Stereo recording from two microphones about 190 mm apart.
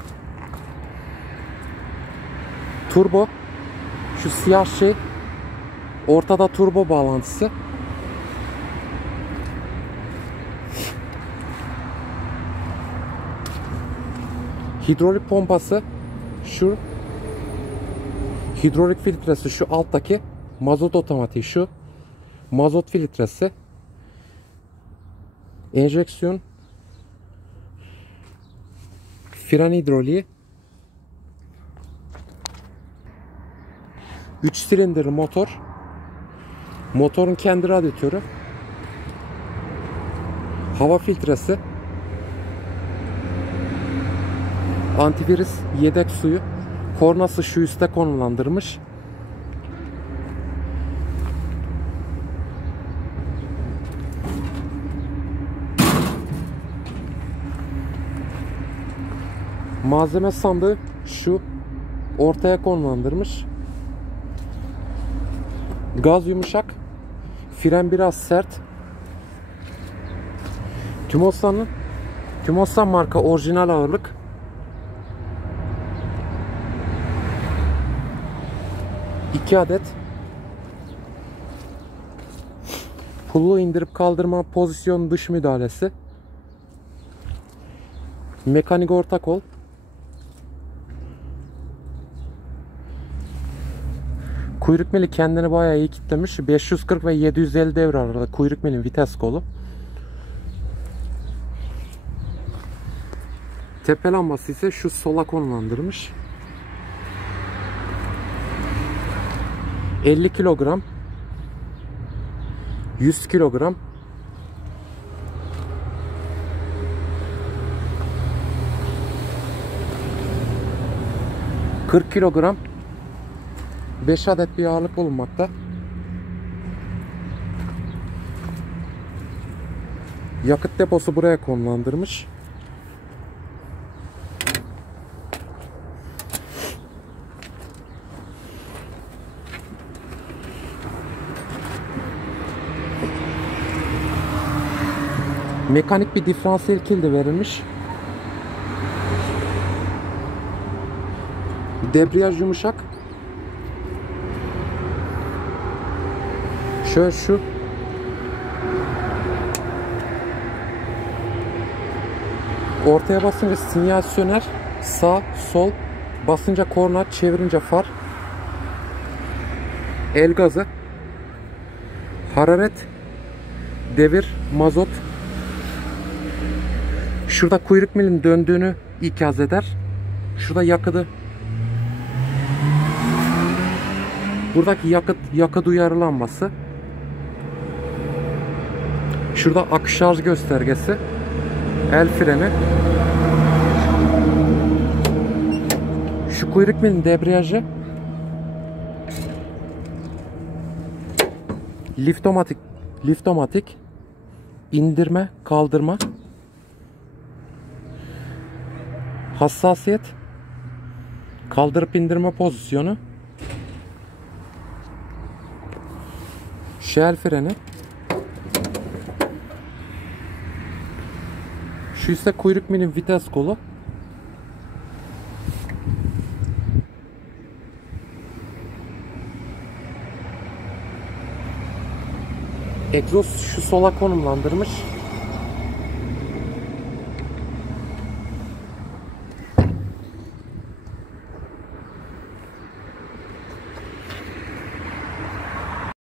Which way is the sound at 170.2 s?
5° left (ahead or behind).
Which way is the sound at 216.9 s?
30° right (ahead or behind).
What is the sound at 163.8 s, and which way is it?
Speech, 30° left (ahead or behind).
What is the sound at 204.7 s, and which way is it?
Speech, 30° left (ahead or behind).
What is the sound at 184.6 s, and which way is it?
A man's voice, 30° left (ahead or behind).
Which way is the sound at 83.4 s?
30° left (ahead or behind).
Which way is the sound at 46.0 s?
40° left (ahead or behind).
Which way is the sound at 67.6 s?
35° left (ahead or behind).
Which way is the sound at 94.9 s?
25° left (ahead or behind).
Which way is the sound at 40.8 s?
45° left (ahead or behind).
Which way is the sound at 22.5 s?
35° left (ahead or behind).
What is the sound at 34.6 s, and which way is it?
Speech, 40° left (ahead or behind).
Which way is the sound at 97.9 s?
20° left (ahead or behind).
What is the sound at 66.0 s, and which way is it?
Speech, 30° left (ahead or behind).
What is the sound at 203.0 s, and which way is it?
Speech, 25° left (ahead or behind).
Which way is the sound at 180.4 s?
20° left (ahead or behind).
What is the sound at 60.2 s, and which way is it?
Speech, 30° left (ahead or behind).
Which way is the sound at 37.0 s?
40° left (ahead or behind).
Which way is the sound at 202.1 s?
10° left (ahead or behind).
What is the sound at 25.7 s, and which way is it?
Speech, 25° left (ahead or behind).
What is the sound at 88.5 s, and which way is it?
A woman's voice, 35° left (ahead or behind).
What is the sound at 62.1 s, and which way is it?
Speech, 45° left (ahead or behind).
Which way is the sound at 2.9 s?
20° left (ahead or behind).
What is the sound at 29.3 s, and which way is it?
Speech, 40° left (ahead or behind).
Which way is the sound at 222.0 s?
25° right (ahead or behind).